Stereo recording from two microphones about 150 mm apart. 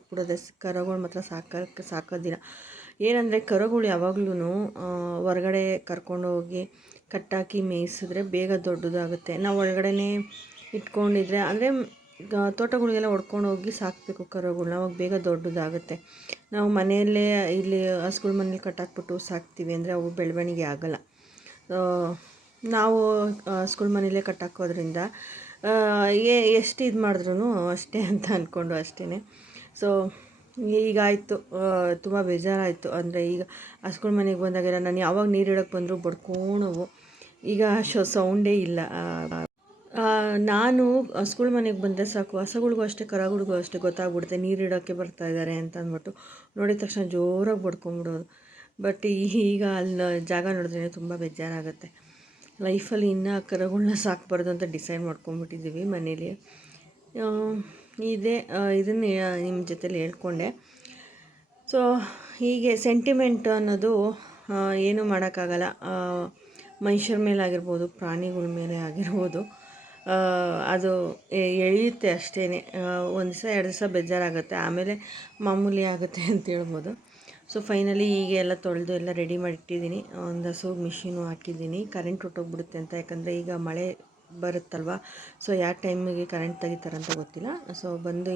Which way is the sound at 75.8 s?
30° right (ahead or behind).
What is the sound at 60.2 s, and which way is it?
Speech, 20° right (ahead or behind).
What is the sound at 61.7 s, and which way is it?
A woman's voice, 10° right (ahead or behind).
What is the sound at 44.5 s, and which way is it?
Speech, 10° right (ahead or behind).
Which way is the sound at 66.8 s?
10° right (ahead or behind).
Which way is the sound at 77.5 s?
10° right (ahead or behind).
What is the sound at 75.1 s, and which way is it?
Speech, 20° right (ahead or behind).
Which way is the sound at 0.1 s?
25° right (ahead or behind).